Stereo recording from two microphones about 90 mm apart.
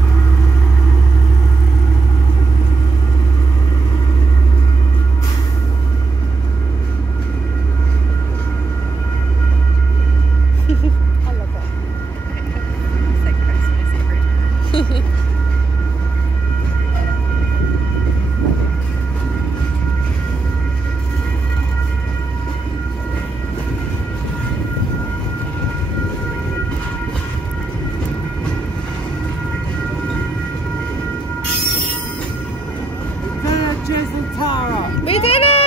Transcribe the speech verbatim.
Jizzle Tara! We did it!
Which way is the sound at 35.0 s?
90° left.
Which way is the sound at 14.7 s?
70° left (ahead or behind).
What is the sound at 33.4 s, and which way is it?
Music, 50° left (ahead or behind).